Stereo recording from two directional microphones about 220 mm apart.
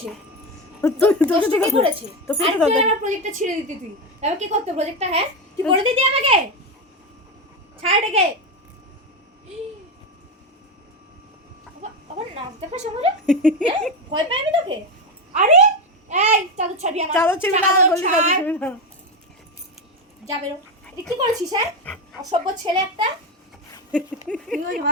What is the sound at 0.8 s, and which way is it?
Speech, 10° left (ahead or behind).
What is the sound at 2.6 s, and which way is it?
A woman's voice, 35° right (ahead or behind).